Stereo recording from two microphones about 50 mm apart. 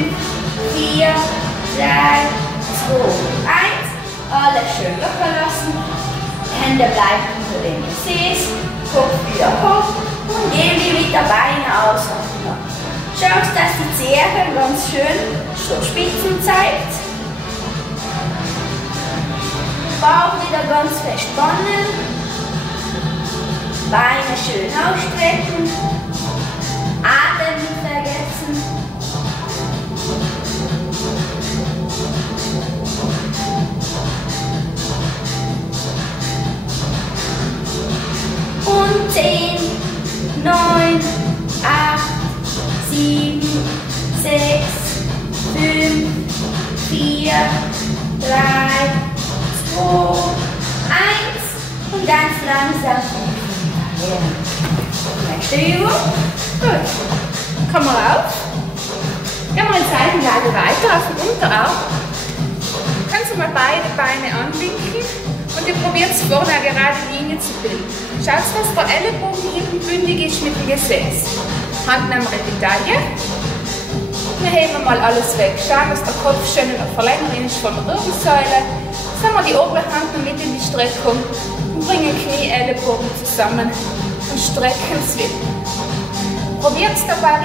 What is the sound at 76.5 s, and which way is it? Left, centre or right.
A woman's voice, right.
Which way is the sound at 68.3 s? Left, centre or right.
Centre.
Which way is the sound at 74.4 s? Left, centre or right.
Right.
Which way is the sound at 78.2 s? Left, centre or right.
Centre.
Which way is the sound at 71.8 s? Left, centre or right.
Centre.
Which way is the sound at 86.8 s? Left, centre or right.
Right.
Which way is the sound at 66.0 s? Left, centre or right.
Centre.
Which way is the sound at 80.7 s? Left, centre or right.
Right.